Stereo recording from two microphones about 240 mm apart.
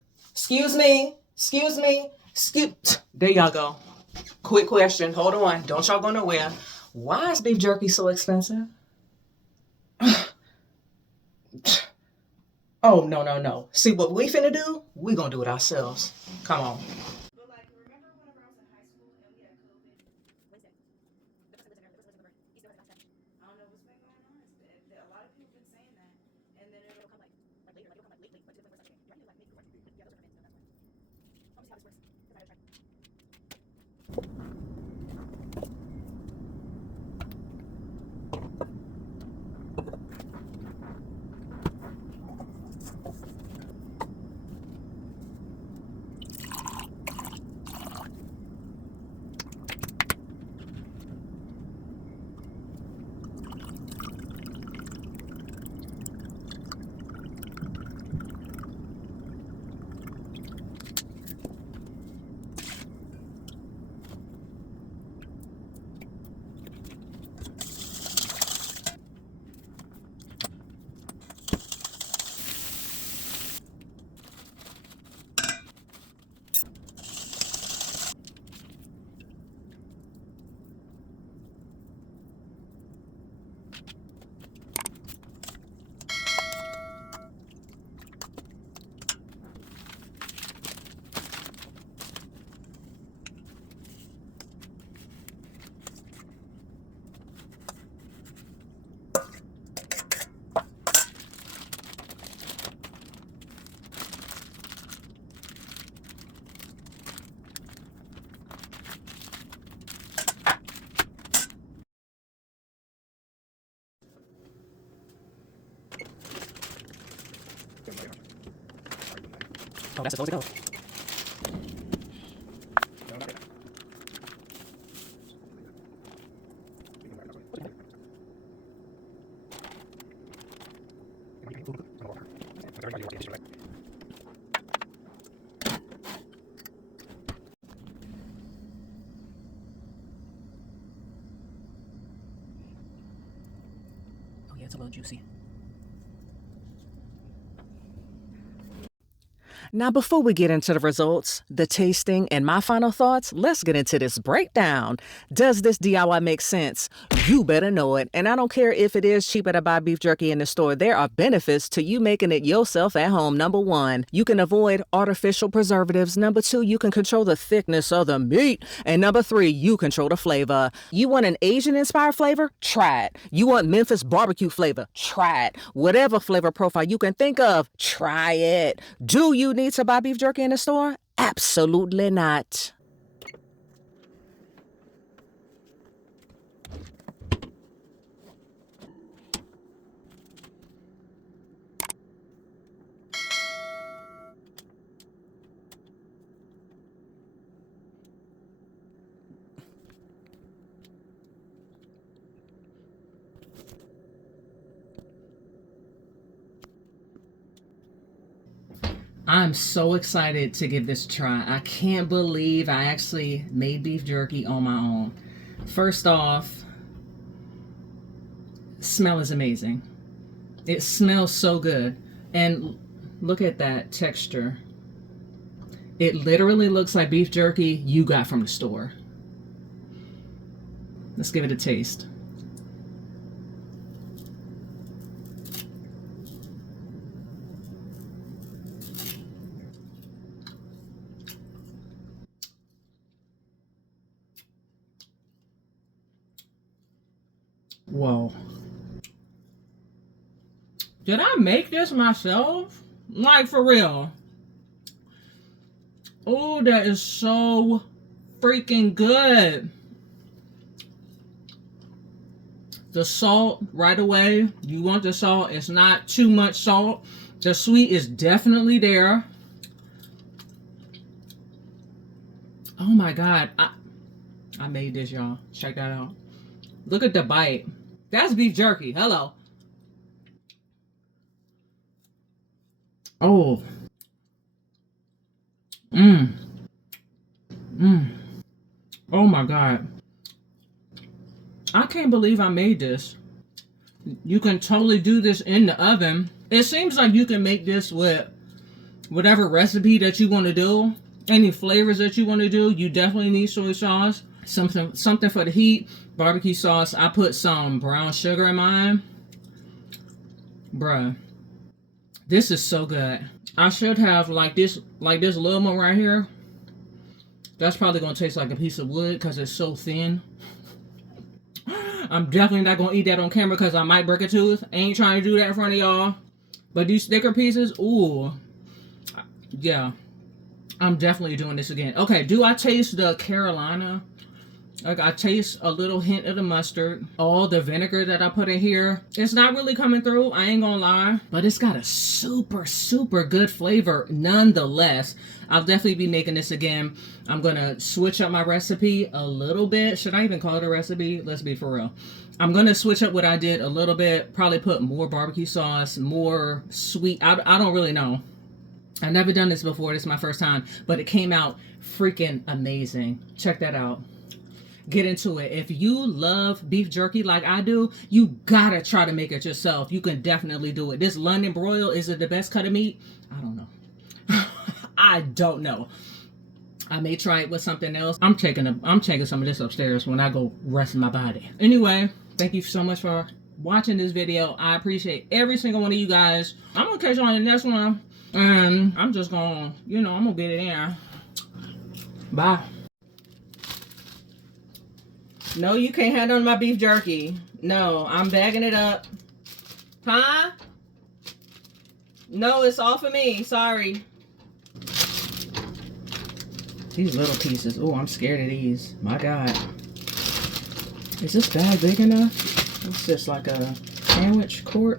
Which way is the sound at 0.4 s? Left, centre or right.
Centre.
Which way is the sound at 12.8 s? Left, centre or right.
Centre.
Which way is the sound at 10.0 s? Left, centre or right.
Centre.